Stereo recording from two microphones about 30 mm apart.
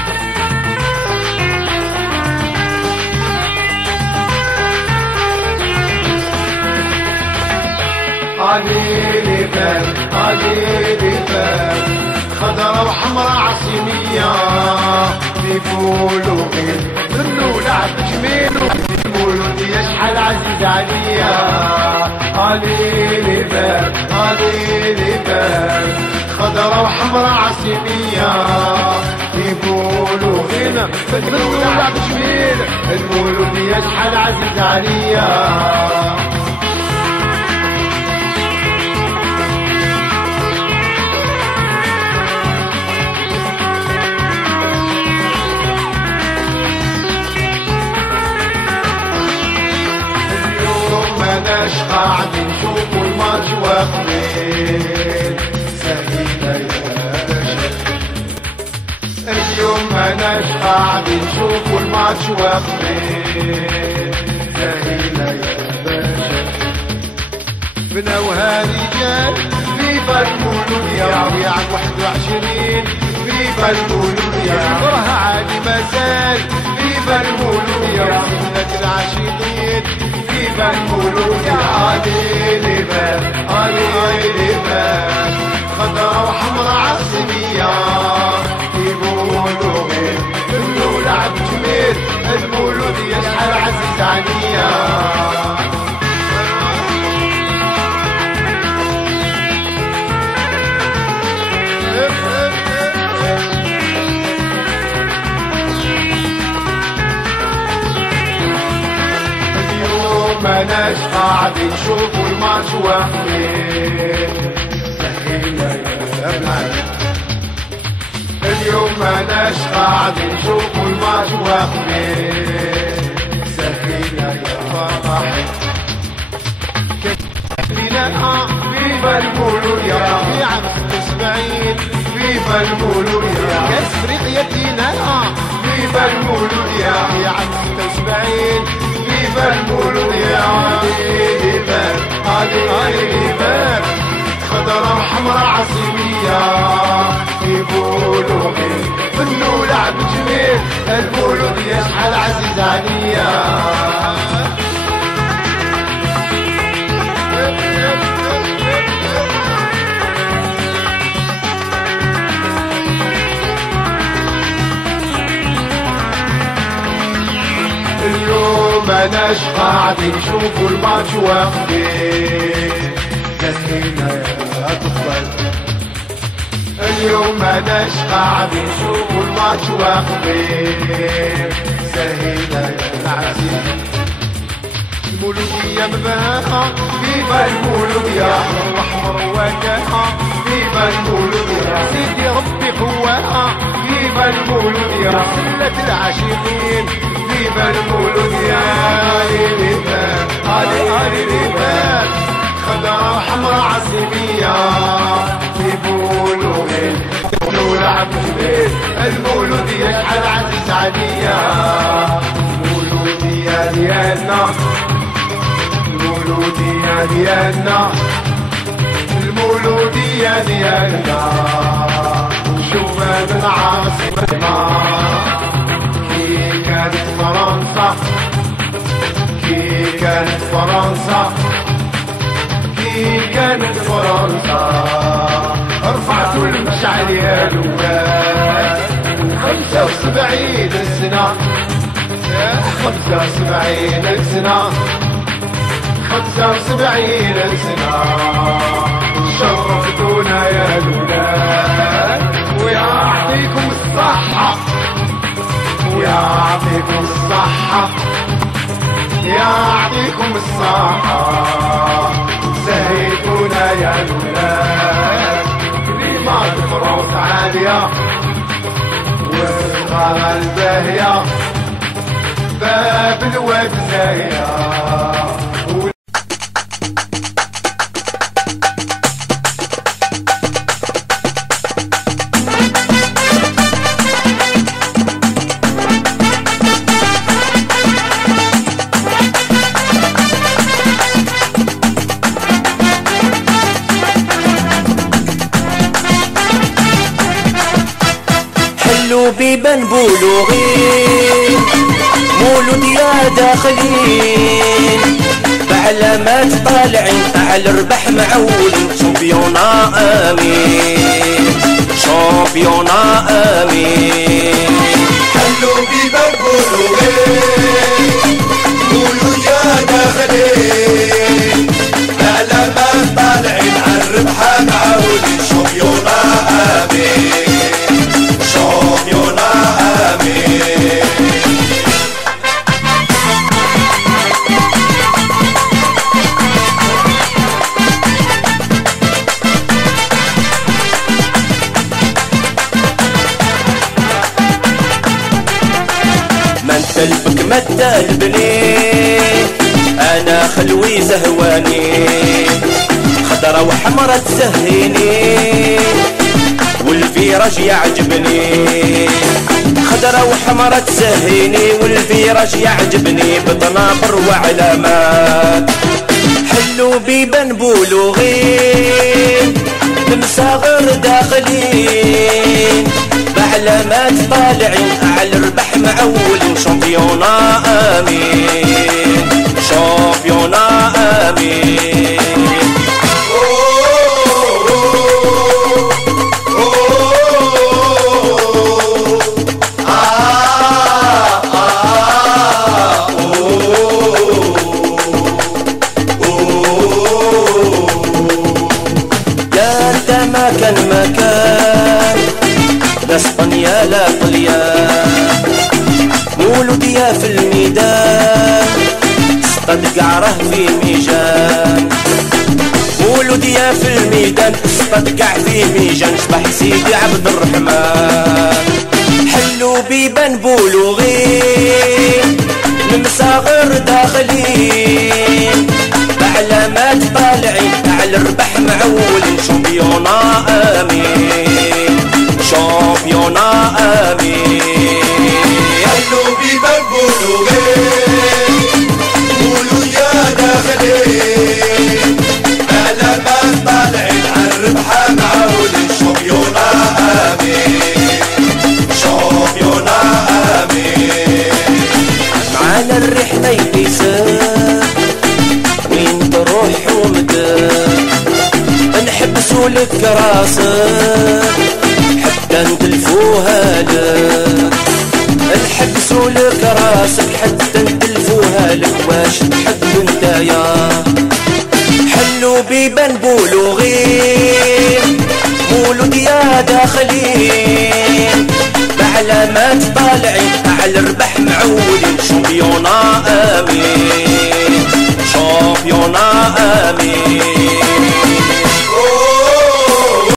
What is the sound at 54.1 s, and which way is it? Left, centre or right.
Music, right.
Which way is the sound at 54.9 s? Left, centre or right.
Right.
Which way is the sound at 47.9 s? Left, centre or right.
Right.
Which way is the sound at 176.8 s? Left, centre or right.
Right.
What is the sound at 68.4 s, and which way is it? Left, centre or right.
Music, right.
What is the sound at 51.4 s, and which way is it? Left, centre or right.
Music, right.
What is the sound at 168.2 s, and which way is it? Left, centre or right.
Music, right.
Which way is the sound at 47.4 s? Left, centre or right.
Right.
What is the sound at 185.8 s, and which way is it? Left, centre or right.
Music, right.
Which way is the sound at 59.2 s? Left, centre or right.
Right.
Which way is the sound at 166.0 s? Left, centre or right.
Right.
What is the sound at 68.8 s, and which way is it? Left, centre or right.
Music, right.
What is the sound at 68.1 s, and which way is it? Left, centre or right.
Music, right.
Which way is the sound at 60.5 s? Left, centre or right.
Right.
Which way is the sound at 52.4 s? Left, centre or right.
Right.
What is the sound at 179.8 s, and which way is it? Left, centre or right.
Music, right.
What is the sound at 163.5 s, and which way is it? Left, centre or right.
Music, right.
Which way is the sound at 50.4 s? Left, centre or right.
Right.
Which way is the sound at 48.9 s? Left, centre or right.
Right.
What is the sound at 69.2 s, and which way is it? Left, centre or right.
Music, right.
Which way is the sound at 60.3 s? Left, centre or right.
Right.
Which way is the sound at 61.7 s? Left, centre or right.
Right.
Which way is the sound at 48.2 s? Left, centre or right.
Right.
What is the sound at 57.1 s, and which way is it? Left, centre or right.
Music, right.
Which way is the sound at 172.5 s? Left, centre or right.
Right.